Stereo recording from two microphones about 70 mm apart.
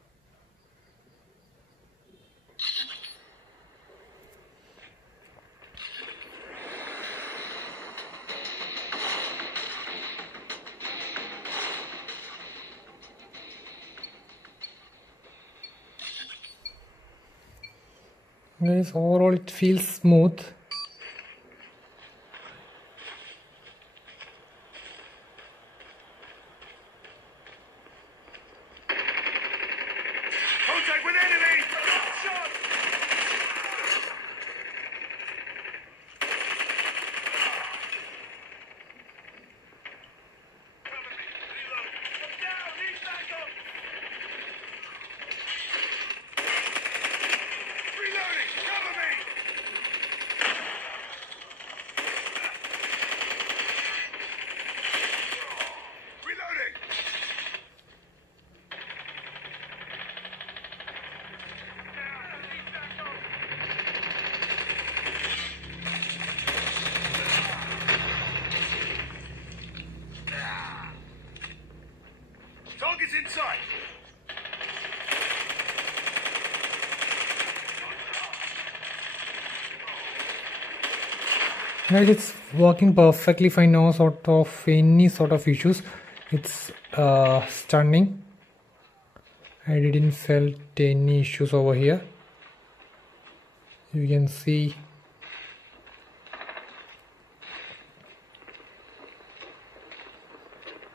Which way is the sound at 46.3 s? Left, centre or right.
Right.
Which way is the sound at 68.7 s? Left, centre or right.
Right.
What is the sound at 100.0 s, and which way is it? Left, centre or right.
Train, right.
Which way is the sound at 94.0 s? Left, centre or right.
Centre.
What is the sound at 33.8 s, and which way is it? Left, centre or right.
Vehicle, right.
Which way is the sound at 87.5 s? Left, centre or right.
Left.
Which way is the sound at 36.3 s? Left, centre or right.
Right.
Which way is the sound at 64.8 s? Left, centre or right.
Right.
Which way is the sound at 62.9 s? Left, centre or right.
Right.